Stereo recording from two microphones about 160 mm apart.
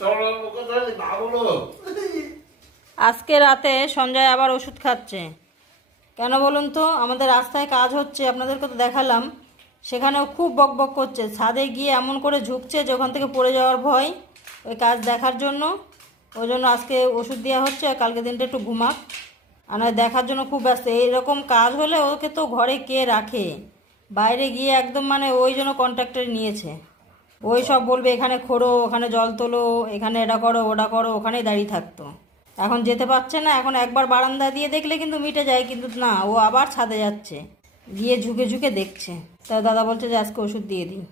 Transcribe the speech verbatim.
আজকে রাতে সঞ্জয় আবার ওষুধ খাচ্ছে। কেন বলুন তো? আমাদের রাস্তায় কাজ হচ্ছে, আপনাদেরকে তো দেখালাম, সেখানেও খুব বক বক করছে। ছাদে গিয়ে এমন করে ঝুঁকছে যে ওখান থেকে পড়ে যাওয়ার ভয়, ওই কাজ দেখার জন্য। ওই জন্য আজকে ওষুধ দেওয়া হচ্ছে, আর কালকে দিনটা একটু ঘুমাক, আর নয় দেখার জন্য খুব ব্যস্ত। এইরকম কাজ হলে ওকে তো ঘরে কে রাখে, বাইরে গিয়ে একদম মানে ওই জন্য কন্ট্রাক্টর নিয়েছে। ওই সব বলবে এখানে খোঁড়ো, ওখানে জল তোলো, এখানে এটা করো ওটা করো, ওখানেই দাঁড়িয়ে থাকতো। এখন যেতে পারছে না। এখন একবার বারান্দা দিয়ে দেখলে কিন্তু মিটে যায়, কিন্তু না, ও আবার ছাদে যাচ্ছে, গিয়ে ঝুঁকে ঝুঁকে দেখছে। তা দাদা বলছে যে আজকে ওষুধ দিয়ে দিই।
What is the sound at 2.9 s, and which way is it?
A woman's voice, 35° left (ahead or behind).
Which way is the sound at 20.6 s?
45° left (ahead or behind).